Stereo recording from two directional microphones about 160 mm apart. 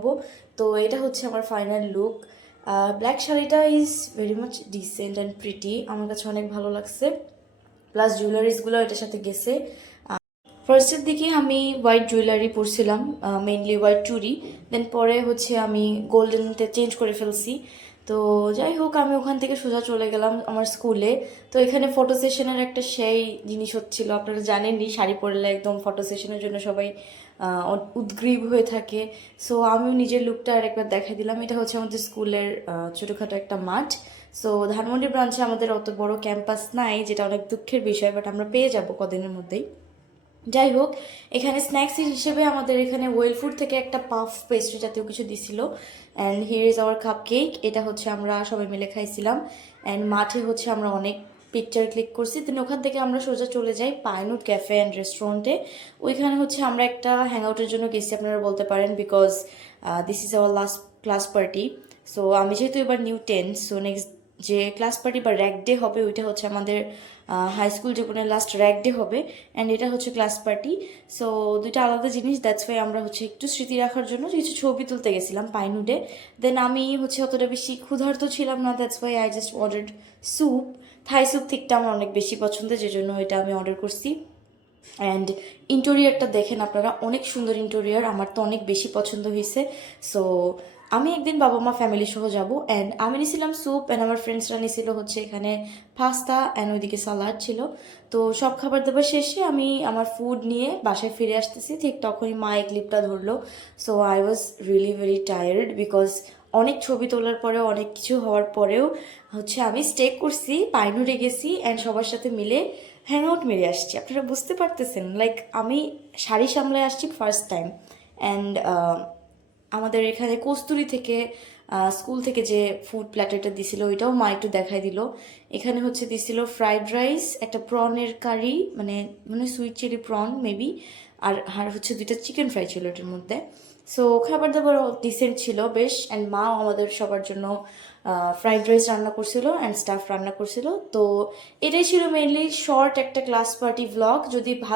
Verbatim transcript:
তো এটা হচ্ছে আমার ফাইনাল লুক। ব্ল্যাক শাড়িটা is very much dissent and pretty, আমার কাছে অনেক ভালো লাগছে, প্লাস জুয়েলারিসগুলো এটার সাথে গেছে। ফার্স্টের দিকে আমি হোয়াইট জুয়েলারি পরছিলাম, মেইনলি হোয়াইট চুড়ি, দেন পরে হচ্ছে আমি গোল্ডেনতে চেঞ্জ করে ফেলছি। তো যাই হোক, আমি ওখান থেকে সোজা চলে গেলাম আমার স্কুলে। তো এখানে ফটো সেশনের একটা সেই জিনিস হচ্ছিল, আপনারা জানেনই শাড়ি পরলে একদম ফটো সেশনের জন্য সবাই উদ্গ্রীব হয়ে থাকে। সো আমিও নিজের লুকটা আরেকবার দেখাই দিলাম। এটা হচ্ছে আমাদের স্কুলের ছোটোখাটো একটা মাঠ। সো ধানমন্ডি ব্রাঞ্চে আমাদের অত বড় ক্যাম্পাস নাই, যেটা অনেক দুঃখের বিষয়, বাট আমরা পেয়ে যাব কদিনের মধ্যেই। যাই হোক, এখানে স্ন্যাক্স হিসেবে আমাদের এখানে ওয়েল ফুড থেকে একটা পাফ পেস্ট্রি জাতীয় কিছু দিছিল। And here is our cup cake, এটা হচ্ছে আমরা সবাই মিলে খাইছিলাম। অ্যান্ড মাঠে হচ্ছে আমরা অনেক পিকচার ক্লিক করছি। দেন ওখান থেকে আমরা সোজা চলে যাই পাইনউড ক্যাফে অ্যান্ড রেস্টুরেন্টে। ওইখানে হচ্ছে আমরা একটা হ্যাং আউটের জন্য গেছি আপনারা বলতে পারেন, because this is our last class party. So আমি যেহেতু এবার নিউ টেন্থ, সো নেক্সট যে ক্লাস পার্টি বা র্যাক ডে হবে ওইটা হচ্ছে আমাদের হাই স্কুল জীবনের লাস্ট র্যাক ডে হবে, অ্যান্ড এটা হচ্ছে ক্লাস পার্টি। সো দুইটা আলাদা জিনিস, দ্যাটস ওয়াই আমরা হচ্ছে একটু স্মৃতি রাখার জন্য কিছু ছবি তুলতে গেছিলাম পাইনউডে। দেন আমি হচ্ছে অতটা বেশি ক্ষুধার্ত ছিলাম না, that's why I just ordered soup. Thai soup থিকটা আমার অনেক বেশি পছন্দের, যে জন্য এটা আমি অর্ডার করছি। অ্যান্ড ইন্টেরিয়ারটা দেখেন আপনারা, অনেক সুন্দর ইন্টেরিয়ার, আমার তো অনেক বেশি পছন্দ হয়েছে। সো আমি একদিন বাবা মা ফ্যামিলি সহ যাবো। অ্যান্ড আমি নিয়েছিলাম স্যুপ, অ্যান্ড আমার ফ্রেন্ডসরা নিয়েছিল হচ্ছে এখানে পাস্তা, অ্যান্ড ওইদিকে সালাড ছিল। তো সব খাবার দাবার শেষে আমি আমার ফুড নিয়ে বাসায় ফিরে আসতেছি, ঠিক তখনই মা এই ক্লিপটা ধরলো। So I was really very tired, because অনেক ছবি তোলার পরেও অনেক কিছু হওয়ার পরেও হচ্ছে আমি স্টে করছি, পাইনউডে গেছি, অ্যান্ড সবার সাথে মিলে হ্যাং আউট মেরে আসছি। আপনারা বুঝতে পারতেছেন, লাইক আমি শাড়ি সামলায় আসছি ফার্স্ট টাইম। অ্যান্ড আমাদের এখানে কস্তুরি থেকে স্কুল থেকে যে ফুড প্ল্যাটারটা দিছিল ওইটাও মা একটু দেখাই দিল। এখানে হচ্ছে দিছিল ফ্রাইড রাইস, একটা প্রনের কারি, মানে মানে সুইট চিলি প্রন মেবি, আর আর হচ্ছে দুইটা চিকেন ফ্রাই ছিল এটার মধ্যে। সো খাবার দাবার ডিসেন্ট ছিল বেশ। অ্যান্ড মাও আমাদের সবার জন্য ফ্রাইড রাইস রান্না করছিল অ্যান্ড স্টাফ রান্না করছিল। তো এটাই ছিল মেইনলি শর্ট একটা ক্লাস পার্টি ভ্লগ। যদি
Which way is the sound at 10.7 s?
30° right (ahead or behind).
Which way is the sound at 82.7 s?
45° right (ahead or behind).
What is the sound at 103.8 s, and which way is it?
A woman's voice, 30° right (ahead or behind).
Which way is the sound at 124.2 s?
30° right (ahead or behind).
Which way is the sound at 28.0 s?
25° right (ahead or behind).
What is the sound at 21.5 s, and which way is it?
A woman's voice, 25° right (ahead or behind).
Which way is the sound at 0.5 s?
20° right (ahead or behind).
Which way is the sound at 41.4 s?
30° right (ahead or behind).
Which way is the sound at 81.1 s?
30° right (ahead or behind).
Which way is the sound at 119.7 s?
40° right (ahead or behind).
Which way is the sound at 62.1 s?
35° right (ahead or behind).